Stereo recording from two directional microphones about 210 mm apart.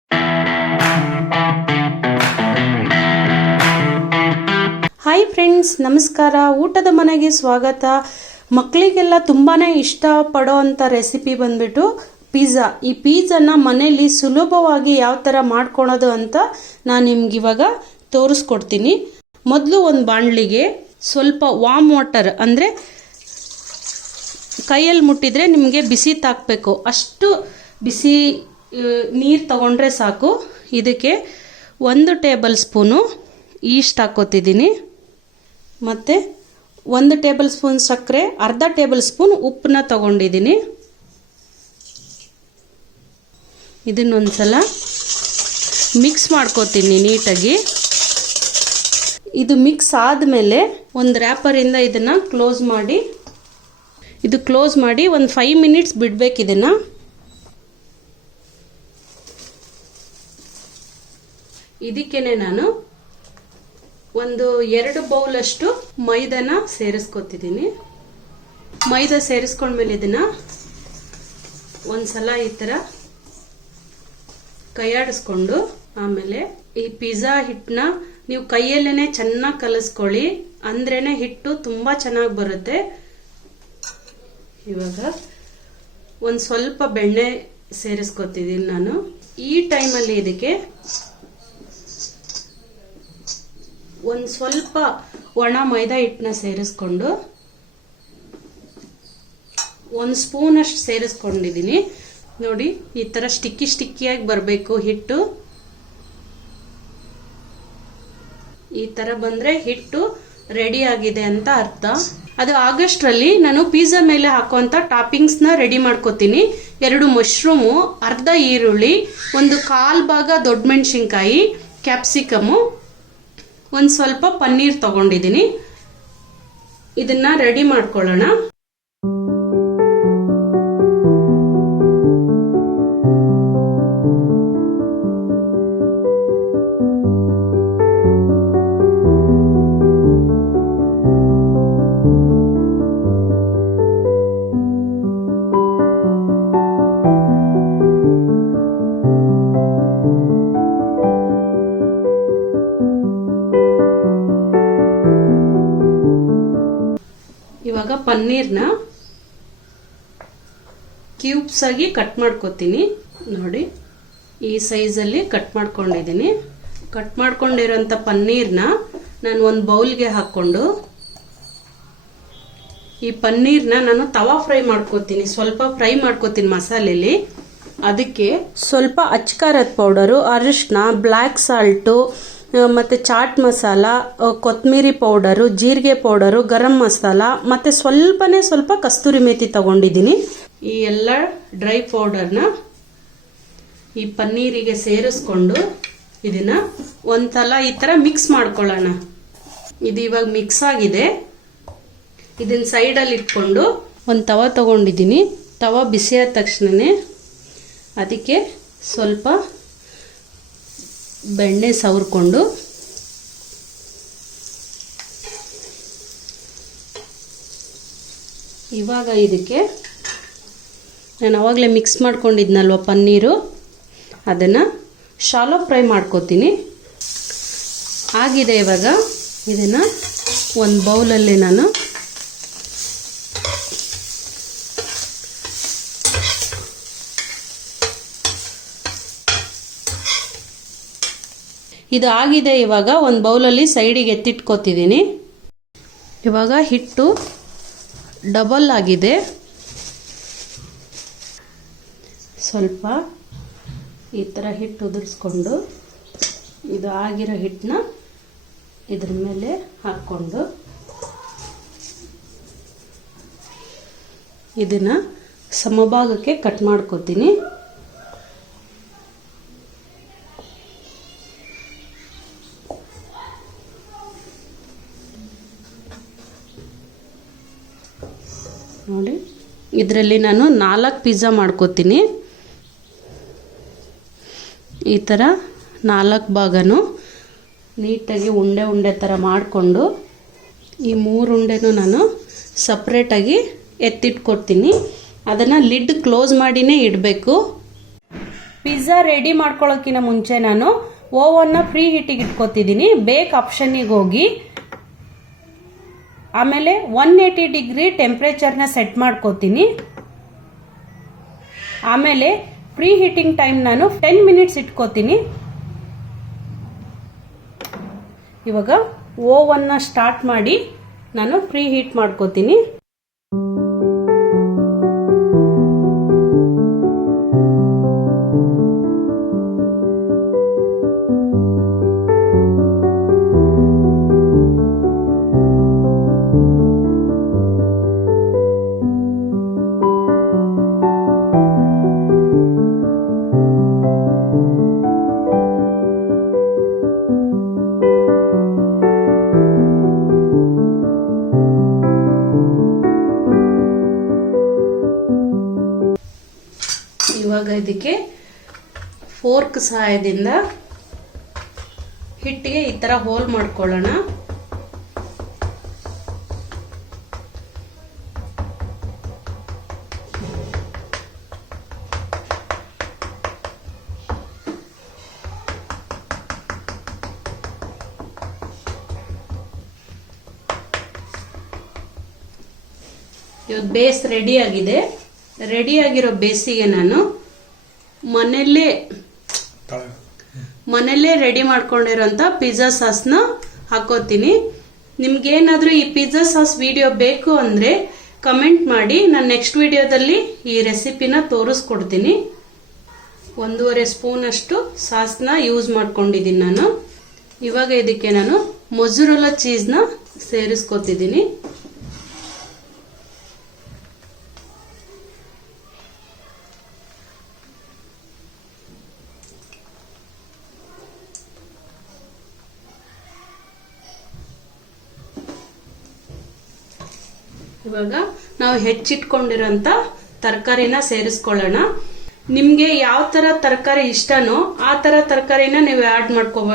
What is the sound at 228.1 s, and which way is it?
Sizzle, 50° right (ahead or behind).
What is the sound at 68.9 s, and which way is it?
Speech, 45° right (ahead or behind).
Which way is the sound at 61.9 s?
45° right (ahead or behind).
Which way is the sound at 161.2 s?
40° right (ahead or behind).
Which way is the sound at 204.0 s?
30° right (ahead or behind).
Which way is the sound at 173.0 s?
45° right (ahead or behind).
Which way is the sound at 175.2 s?
50° right (ahead or behind).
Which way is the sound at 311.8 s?
20° right (ahead or behind).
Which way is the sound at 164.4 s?
40° right (ahead or behind).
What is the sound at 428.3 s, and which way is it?
A woman's voice, 50° right (ahead or behind).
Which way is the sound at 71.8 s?
45° right (ahead or behind).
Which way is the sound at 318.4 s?
20° right (ahead or behind).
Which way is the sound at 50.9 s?
30° right (ahead or behind).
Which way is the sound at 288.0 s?
35° right (ahead or behind).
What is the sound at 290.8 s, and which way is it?
A woman's voice, 40° right (ahead or behind).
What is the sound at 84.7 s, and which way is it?
Speech, 35° right (ahead or behind).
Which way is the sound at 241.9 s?
25° right (ahead or behind).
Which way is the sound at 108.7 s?
45° right (ahead or behind).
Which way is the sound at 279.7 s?
45° right (ahead or behind).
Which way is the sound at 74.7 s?
45° right (ahead or behind).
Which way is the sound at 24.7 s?
55° right (ahead or behind).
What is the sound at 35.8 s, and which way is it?
Speech, 20° right (ahead or behind).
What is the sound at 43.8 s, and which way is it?
Speech, 45° right (ahead or behind).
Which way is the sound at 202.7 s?
45° right (ahead or behind).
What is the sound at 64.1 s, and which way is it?
Speech, 45° right (ahead or behind).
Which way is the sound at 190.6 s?
40° right (ahead or behind).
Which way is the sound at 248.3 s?
35° right (ahead or behind).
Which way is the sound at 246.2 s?
45° right (ahead or behind).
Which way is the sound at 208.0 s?
50° right (ahead or behind).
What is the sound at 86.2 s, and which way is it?
Speech, 50° right (ahead or behind).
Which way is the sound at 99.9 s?
45° right (ahead or behind).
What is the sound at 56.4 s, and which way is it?
A woman's voice, 15° right (ahead or behind).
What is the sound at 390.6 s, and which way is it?
A woman's voice, 50° right (ahead or behind).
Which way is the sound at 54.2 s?
40° right (ahead or behind).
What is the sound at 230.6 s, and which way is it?
Speech, 50° right (ahead or behind).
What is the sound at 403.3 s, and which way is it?
A woman's voice, 45° right (ahead or behind).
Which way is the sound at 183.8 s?
10° right (ahead or behind).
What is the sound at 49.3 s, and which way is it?
A woman's voice, 15° right (ahead or behind).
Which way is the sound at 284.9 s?
50° right (ahead or behind).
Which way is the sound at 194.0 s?
45° right (ahead or behind).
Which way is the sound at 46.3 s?
55° right (ahead or behind).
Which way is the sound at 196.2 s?
50° right (ahead or behind).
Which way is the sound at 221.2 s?
40° right (ahead or behind).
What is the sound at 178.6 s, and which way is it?
Speech, 10° right (ahead or behind).